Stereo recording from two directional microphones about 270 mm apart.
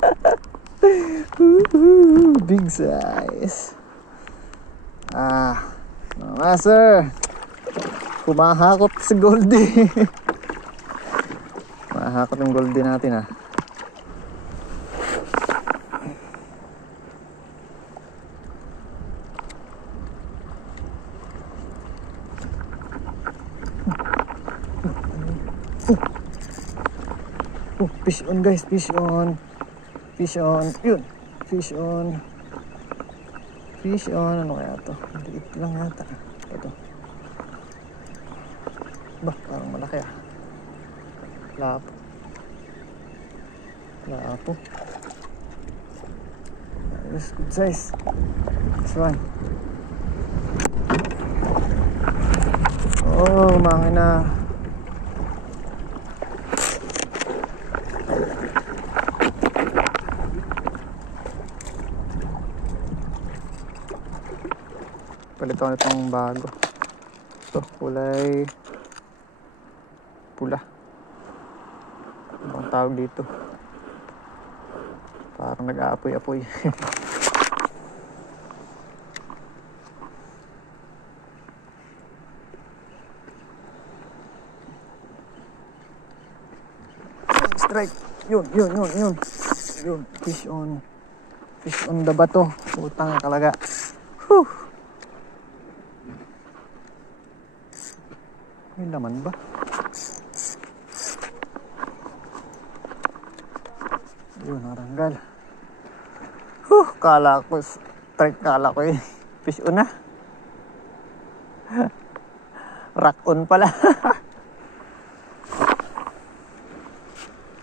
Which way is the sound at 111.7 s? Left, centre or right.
Centre.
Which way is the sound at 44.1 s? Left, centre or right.
Left.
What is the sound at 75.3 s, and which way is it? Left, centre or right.
Speech, left.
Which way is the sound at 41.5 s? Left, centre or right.
Left.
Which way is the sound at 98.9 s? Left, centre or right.
Centre.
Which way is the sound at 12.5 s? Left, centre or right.
Centre.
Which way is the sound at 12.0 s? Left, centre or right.
Centre.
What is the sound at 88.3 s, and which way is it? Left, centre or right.
Speech, centre.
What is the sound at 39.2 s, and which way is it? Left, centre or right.
Gargling, left.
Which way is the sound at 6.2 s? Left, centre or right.
Left.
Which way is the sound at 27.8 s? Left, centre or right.
Left.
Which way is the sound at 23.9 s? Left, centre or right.
Left.